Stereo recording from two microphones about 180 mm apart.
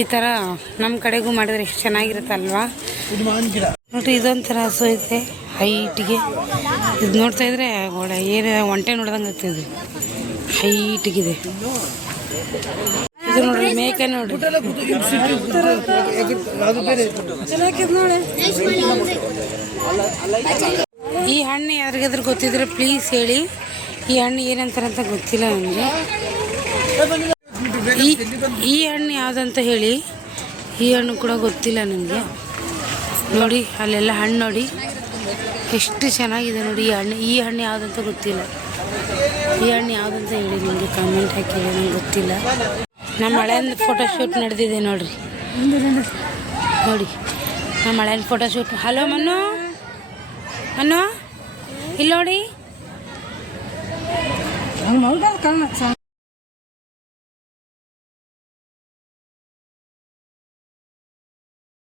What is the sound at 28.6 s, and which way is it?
A woman's voice, centre (ahead or behind).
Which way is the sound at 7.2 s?
5° right (ahead or behind).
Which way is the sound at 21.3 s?
20° left (ahead or behind).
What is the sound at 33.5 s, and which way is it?
A woman's voice, centre (ahead or behind).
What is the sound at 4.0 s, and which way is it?
Speech, 5° left (ahead or behind).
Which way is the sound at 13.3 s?
Centre (ahead or behind).